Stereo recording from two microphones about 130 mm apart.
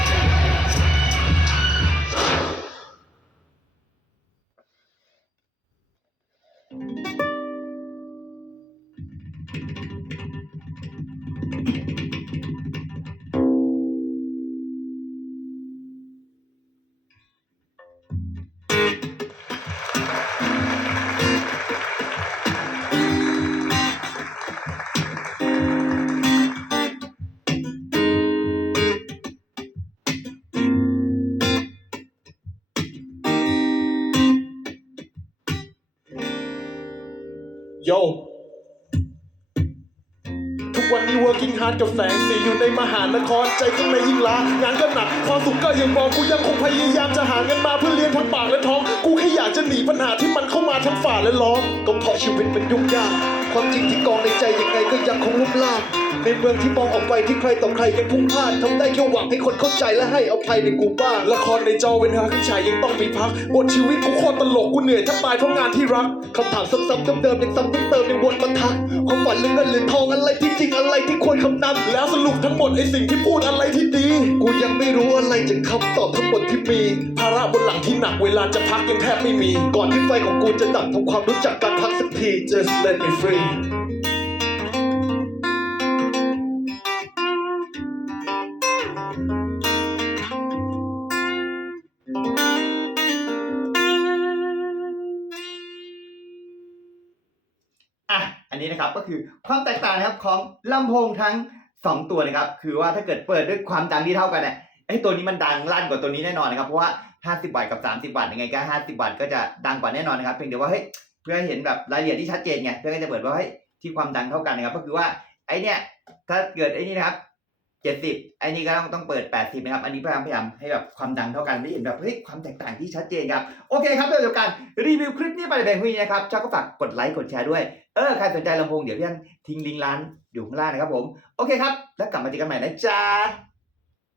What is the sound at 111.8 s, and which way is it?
Speech, 20° right (ahead or behind).